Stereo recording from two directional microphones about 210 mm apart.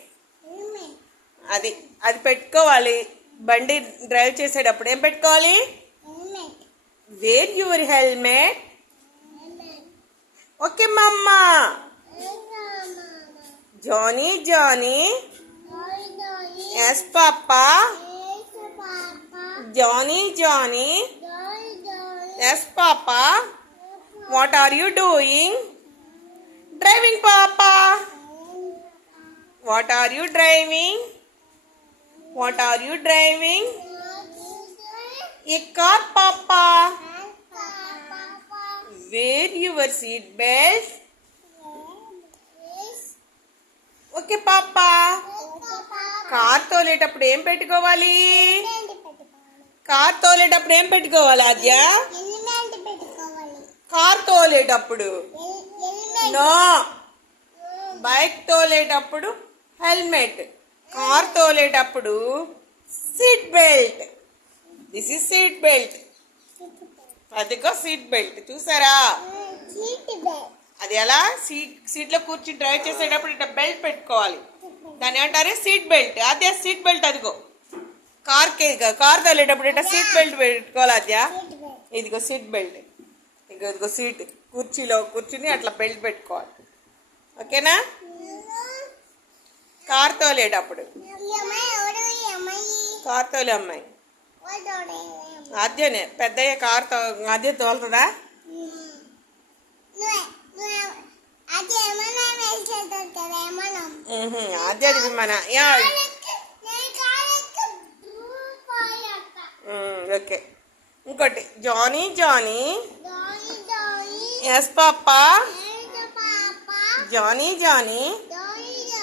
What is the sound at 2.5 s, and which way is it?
A woman's voice, centre (ahead or behind).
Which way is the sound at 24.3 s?
10° right (ahead or behind).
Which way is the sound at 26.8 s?
15° right (ahead or behind).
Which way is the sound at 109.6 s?
15° right (ahead or behind).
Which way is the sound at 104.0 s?
20° right (ahead or behind).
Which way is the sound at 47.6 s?
15° right (ahead or behind).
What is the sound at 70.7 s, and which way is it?
A woman's voice, 5° right (ahead or behind).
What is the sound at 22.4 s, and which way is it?
A woman's voice, 5° right (ahead or behind).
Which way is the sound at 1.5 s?
5° right (ahead or behind).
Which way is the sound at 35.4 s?
15° right (ahead or behind).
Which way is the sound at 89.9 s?
5° right (ahead or behind).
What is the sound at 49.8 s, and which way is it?
A woman's voice, 15° right (ahead or behind).